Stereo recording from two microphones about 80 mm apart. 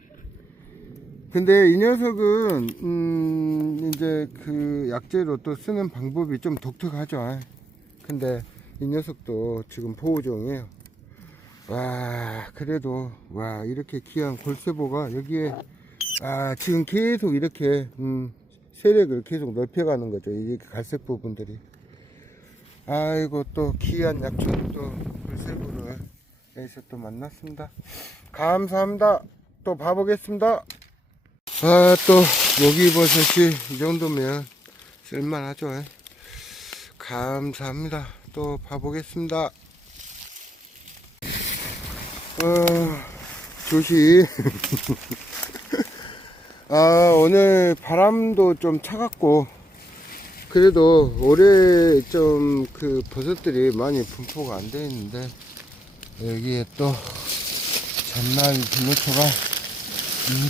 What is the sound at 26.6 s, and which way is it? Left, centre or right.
Speech, left.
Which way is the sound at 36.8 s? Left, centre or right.
Centre.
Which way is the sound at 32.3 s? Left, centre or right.
Centre.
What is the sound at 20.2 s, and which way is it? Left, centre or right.
Speech, left.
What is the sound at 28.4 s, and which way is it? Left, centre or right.
Speech, left.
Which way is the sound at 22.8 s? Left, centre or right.
Left.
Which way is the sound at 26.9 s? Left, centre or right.
Centre.